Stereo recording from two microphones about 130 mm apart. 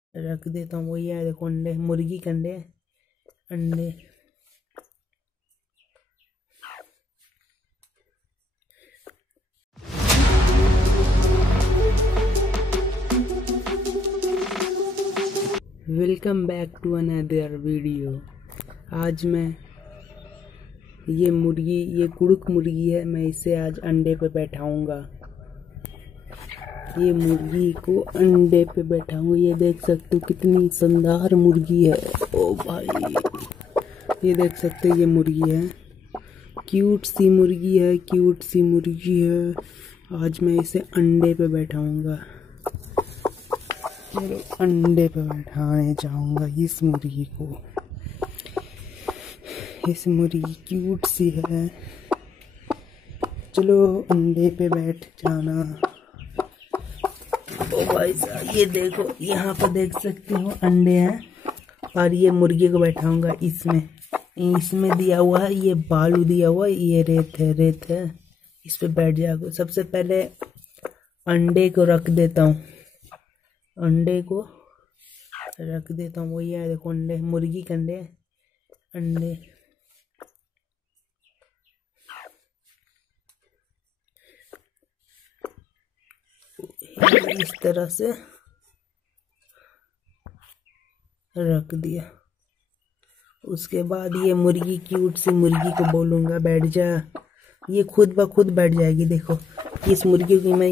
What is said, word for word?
रख देता हूँ। वही है देखो अंडे, मुर्गी के अंडे अंडे welcome back to another video. आज मैं ये मुर्गी ये कुड़ुक मुर्गी है, मैं इसे आज अंडे पे बैठाऊंगा। ये मुर्गी को अंडे पे बैठाऊंगा। ये देख सकते हो कितनी शानदार मुर्गी है। ओ भाई ये देख सकते हो ये मुर्गी है, क्यूट सी मुर्गी है, क्यूट सी मुर्गी है। आज मैं इसे अंडे पे बैठाऊंगा। चलो अंडे पे बैठाने जाऊंगा इस मुर्गी को। इस मुर्गी क्यूट सी है। चलो अंडे पे बैठ जाना। ओ भाई साहब ये देखो, यहाँ पर देख सकते हो अंडे हैं और ये मुर्गी को बैठाऊंगा इसमें। इसमें दिया हुआ है, ये बालू दिया हुआ है, ये रेत है रेत है इस पे बैठ जाओ। सबसे पहले अंडे को रख देता हूँ, अंडे को रख देता हूँ। वही है देखो अंडे, मुर्गी के अंडे अंडे इस तरह से रख दिया। उसके बाद ये मुर्गी क्यूट सी मुर्गी को बोलूँगा बैठ जा, ये खुद ब खुद बैठ जाएगी। देखो इस मुर्गी की मैं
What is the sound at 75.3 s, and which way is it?
Speech, 5° left (ahead or behind).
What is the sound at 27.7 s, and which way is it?
Speech, 15° left (ahead or behind).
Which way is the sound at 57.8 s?
10° right (ahead or behind).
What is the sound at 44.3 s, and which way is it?
Speech, 15° right (ahead or behind).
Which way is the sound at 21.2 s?
5° left (ahead or behind).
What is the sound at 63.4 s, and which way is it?
Speech, centre (ahead or behind).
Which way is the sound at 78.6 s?
Centre (ahead or behind).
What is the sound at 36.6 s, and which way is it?
Speech, centre (ahead or behind).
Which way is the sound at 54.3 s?
Centre (ahead or behind).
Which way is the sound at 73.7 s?
10° right (ahead or behind).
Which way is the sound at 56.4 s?
15° left (ahead or behind).